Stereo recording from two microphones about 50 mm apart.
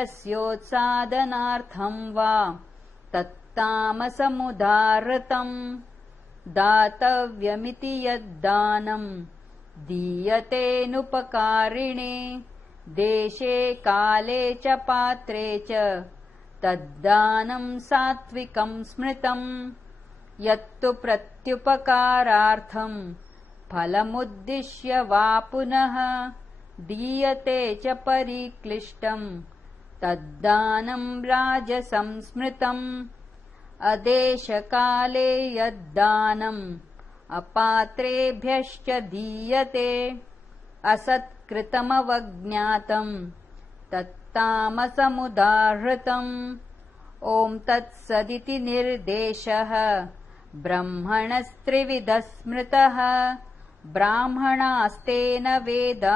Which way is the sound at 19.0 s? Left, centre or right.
Centre.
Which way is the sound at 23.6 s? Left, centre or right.
Centre.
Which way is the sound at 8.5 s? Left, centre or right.
Right.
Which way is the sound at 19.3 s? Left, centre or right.
Right.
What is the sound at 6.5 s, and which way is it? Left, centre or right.
A woman's voice, right.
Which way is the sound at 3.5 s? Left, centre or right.
Right.